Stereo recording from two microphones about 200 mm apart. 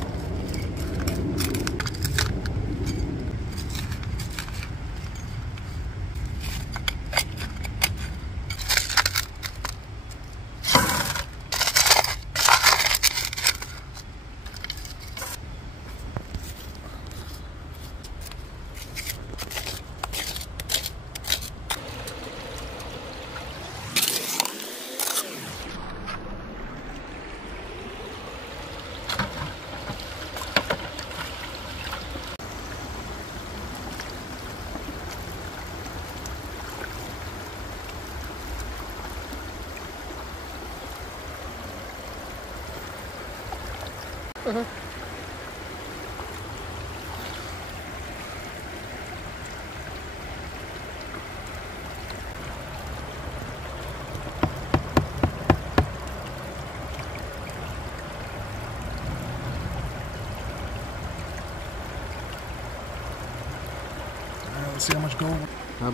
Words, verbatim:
Uh-huh. Let's see how much gold.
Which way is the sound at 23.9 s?
Centre (ahead or behind).